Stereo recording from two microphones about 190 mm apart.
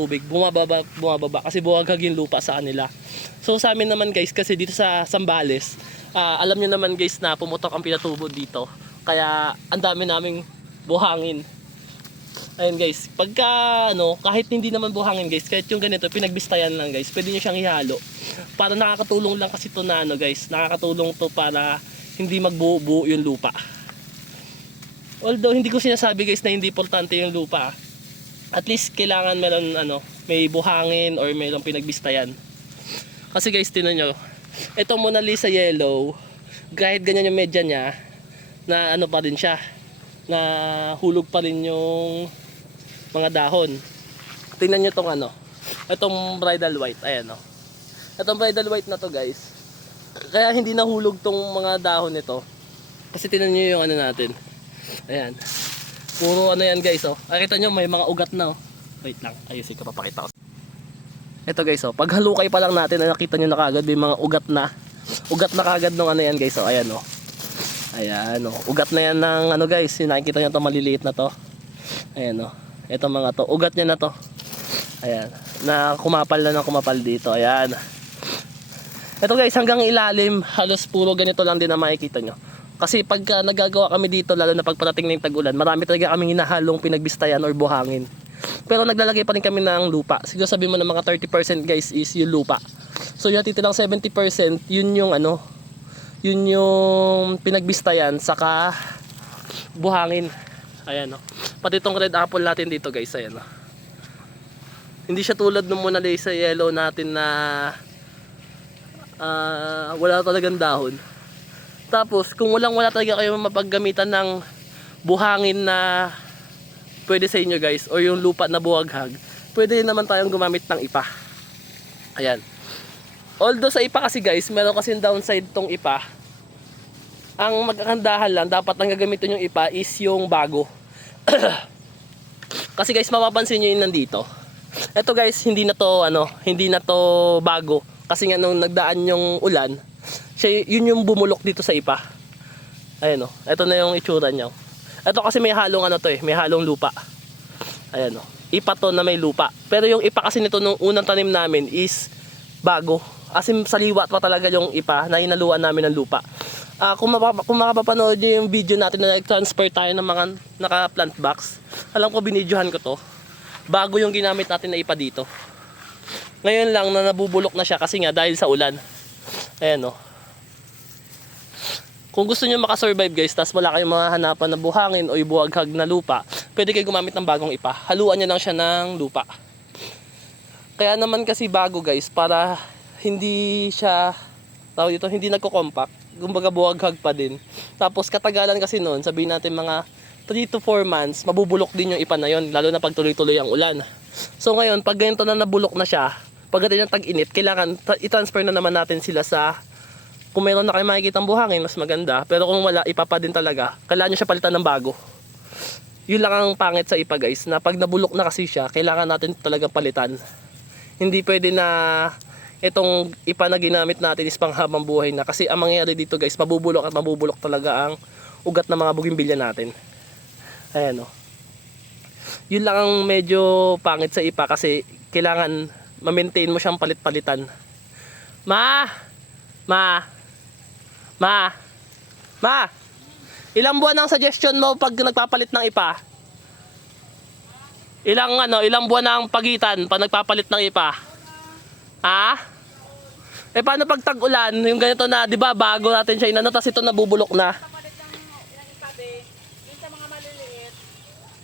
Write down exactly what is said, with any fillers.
tubig, bumababa, bumababa kasi buwagag yung lupa sa kanila. So sa amin naman guys, kasi dito sa Zambales, uh, alam nyo naman guys na pumutok ang pinatubo dito. Kaya ang dami naming buhangin. Ayun guys, pagka ano, kahit hindi naman buhangin guys, kahit yung ganito, pinagbistayan lang guys, pwede nyo siyang ihalo. Para nakakatulong lang kasi to na ano guys, nakakatulong to para hindi magbuo-buo yung lupa. Although hindi ko sinasabi guys na hindi importante yung lupa. At least kailangan meron ano, may buhangin or mayroong pinagbistayan. Kasi guys, tinan nyo, ito Mona Lisa yellow, kahit ganyan yung medya niya, na ano pa rin siya, na hulog pa rin yung mga dahon. Tingnan nyo tong ano, itong bridal white, ayan o. Itong bridal white na to guys, kaya hindi nahulog tong mga dahon nito. Kasi tingnan nyo yung ano natin, ayan. Puro ano yan guys oh. Nakita nyo may mga ugat na oh. Wait lang, ayusin ko, papakita ko. Ito guys oh, pag halukay pa lang natin, nakita nyo na kagad may mga ugat na. Ugat na kagad nung ano yan guys oh. Ayan oh. Ayan oh. Ugat na yan ng ano guys. Nakikita nyo to, maliliit na to. Ayan oh. Ito mga to, ugat nya na to. Ayan. Na kumapal na ng kumapal dito. Ayan. Ito guys, hanggang ilalim, halos puro ganito lang din na makikita nyo. Kasi pagka nagagawa kami dito, lalo na pagparating ng tag-ulan, marami talaga kaming hinahalong pinagbistayan or buhangin. Pero naglalagay pa rin kami ng lupa. Siguro sabihin mo na mga thirty percent guys is yung lupa. So yung titirang seventy percent, yun yung ano, yun yung pinagbistayan saka buhangin. Ayan o. Pati itong red apple natin dito guys, ayan o. Hindi siya tulad ng Mona Lisa yellow natin na uh, wala talagang dahon. Tapos kung walang wala talaga kayo mapaggamitan ng buhangin na pwede sa inyo guys, o yung lupa na buwaghag, pwede naman tayong gumamit ng ipa. Ayan. Although sa ipa kasi guys, meron kasi downside tong ipa. Ang magkakandahan lang, dapat ang gagamitin yung ipa is yung bago. Kasi guys, mapapansin nyo yun nandito. Ito guys, hindi na to ano, hindi na to bago. Kasi nga nung nagdaan yung ulan, siya, yun yung bumulok dito sa ipa. Ayan o, ito na yung itsura niya. Ito kasi may halong ano to eh, may halong lupa. Ayan o, ipa to na may lupa. Pero yung ipa kasi nito nung unang tanim namin is bago. As in, saliwa pa talaga yung ipa na hinaluan namin ng lupa. Uh, kung, mapap kung makapapanood nyo yung video natin na nag-transfer tayo ng mga naka-plant box, alam ko binidyohan ko to. Bago yung ginamit natin na ipa dito. Ngayon lang na nabubulok na siya kasi nga dahil sa ulan. Ayan o. Kung gusto nyo makasurvive guys, tas wala kayong mga hanapan na buhangin o buwaghag na lupa, pwede kayo gumamit ng bagong ipa. Haluan nyo lang siya ng lupa. Kaya naman kasi bago guys, para hindi siya, tawag dito, hindi nagko-compact, kumbaga buwaghag pa din. Tapos katagalan kasi noon, sabihin natin mga three to four months, mabubulok din yung ipa na yon, lalo na pag tuloy-tuloy ang ulan. So ngayon, pag ganito na nabulok na siya, pagdating ng tag-init, kailangan i-transfer na naman natin sila sa, kung meron na kayo makikitang buhangin, mas maganda. Pero kung wala, ipa pa din talaga. Kailangan nyo siya palitan ng bago. Yun lang ang pangit sa ipa guys, na pag nabulok na kasi siya, kailangan natin talagang palitan. Hindi pwede na itong ipa na ginamit natin is panghabang buhay na. Kasi ang mangyayari dito guys, mabubulok at mabubulok talaga ang ugat ng mga bugimbilya natin. Ayan o. Yun lang ang medyo pangit sa ipa kasi kailangan ma-maintain mo siyang palit-palitan. Ma! Ma! Ma! Ma! Ilang buwan ang suggestion mo pag nagpapalit ng ipa? Ilang ano, ilang buwan ang pagitan pag nagpapalit ng ipa? Ha? Eh paano pag tag-ulan, yung ganito na, 'di ba, bago natin siya inano, tas ito nabubulok na.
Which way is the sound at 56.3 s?
55° left (ahead or behind).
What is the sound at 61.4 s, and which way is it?
Speech, 15° right (ahead or behind).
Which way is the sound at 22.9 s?
45° right (ahead or behind).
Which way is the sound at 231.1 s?
10° right (ahead or behind).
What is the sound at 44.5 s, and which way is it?
Speech, 10° left (ahead or behind).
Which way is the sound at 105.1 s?
Centre (ahead or behind).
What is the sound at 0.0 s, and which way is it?
Speech, 45° right (ahead or behind).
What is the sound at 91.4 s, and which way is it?
Speech, 15° right (ahead or behind).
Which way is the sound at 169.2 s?
10° left (ahead or behind).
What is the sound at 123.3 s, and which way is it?
Speech, 5° left (ahead or behind).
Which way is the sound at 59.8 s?
15° left (ahead or behind).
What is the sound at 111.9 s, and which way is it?
Speech, 10° left (ahead or behind).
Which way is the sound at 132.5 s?
5° right (ahead or behind).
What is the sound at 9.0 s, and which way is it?
Speech, 20° right (ahead or behind).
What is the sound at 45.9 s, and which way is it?
Speech, 30° left (ahead or behind).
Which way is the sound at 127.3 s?
10° left (ahead or behind).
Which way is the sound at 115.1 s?
Centre (ahead or behind).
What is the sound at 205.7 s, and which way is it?
Speech, 15° right (ahead or behind).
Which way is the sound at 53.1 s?
40° left (ahead or behind).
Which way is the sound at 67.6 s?
15° right (ahead or behind).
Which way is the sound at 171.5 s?
Centre (ahead or behind).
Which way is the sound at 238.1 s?
10° right (ahead or behind).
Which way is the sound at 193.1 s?
20° right (ahead or behind).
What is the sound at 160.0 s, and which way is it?
Speech, 10° right (ahead or behind).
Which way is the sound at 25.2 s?
40° right (ahead or behind).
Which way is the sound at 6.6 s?
15° right (ahead or behind).